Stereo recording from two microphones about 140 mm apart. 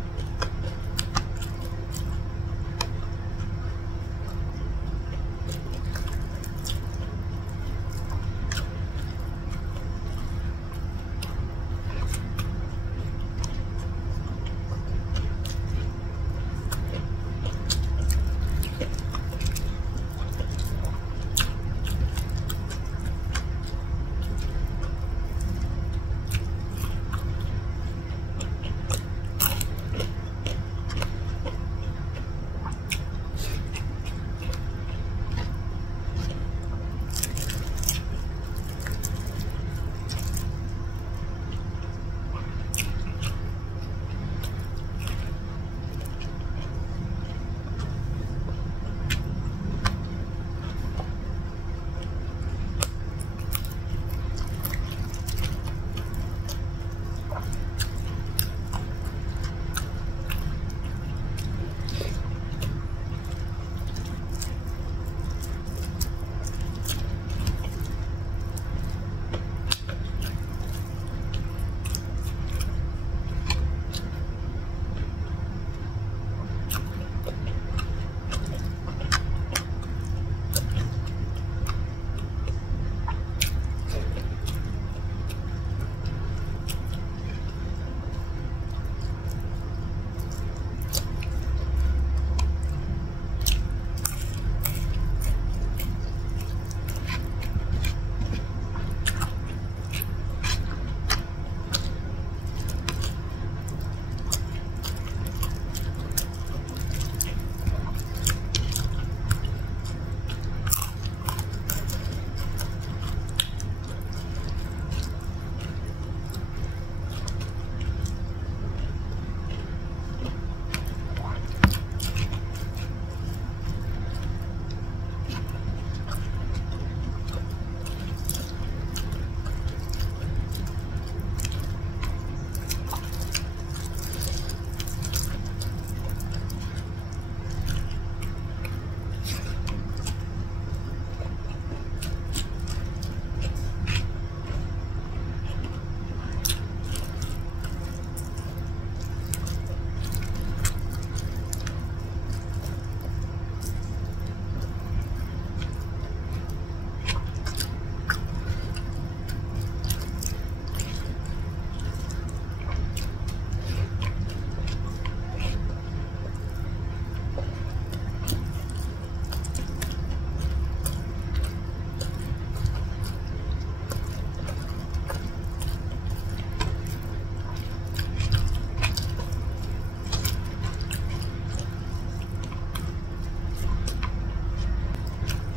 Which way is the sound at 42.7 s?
10° right (ahead or behind).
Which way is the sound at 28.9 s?
15° right (ahead or behind).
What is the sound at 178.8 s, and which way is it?
Squish, 10° right (ahead or behind).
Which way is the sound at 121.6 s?
20° right (ahead or behind).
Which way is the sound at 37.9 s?
15° right (ahead or behind).